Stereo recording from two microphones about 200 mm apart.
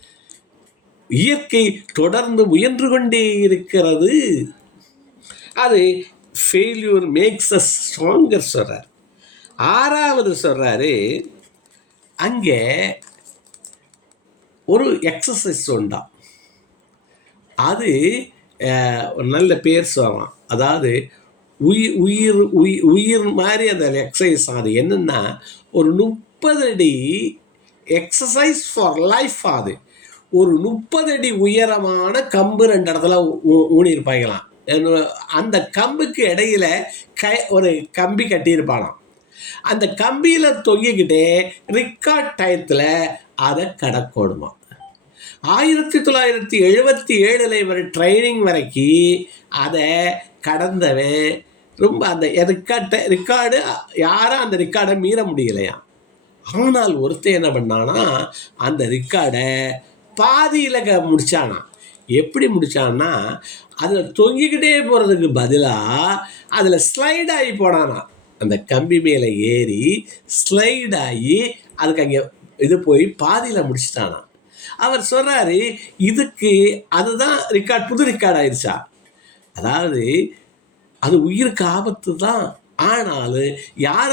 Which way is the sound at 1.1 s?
55° left (ahead or behind).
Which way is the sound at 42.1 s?
55° left (ahead or behind).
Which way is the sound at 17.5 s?
55° left (ahead or behind).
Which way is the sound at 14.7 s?
55° left (ahead or behind).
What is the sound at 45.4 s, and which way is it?
Speech, 55° left (ahead or behind).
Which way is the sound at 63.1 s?
55° left (ahead or behind).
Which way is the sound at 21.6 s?
55° left (ahead or behind).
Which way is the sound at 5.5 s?
65° left (ahead or behind).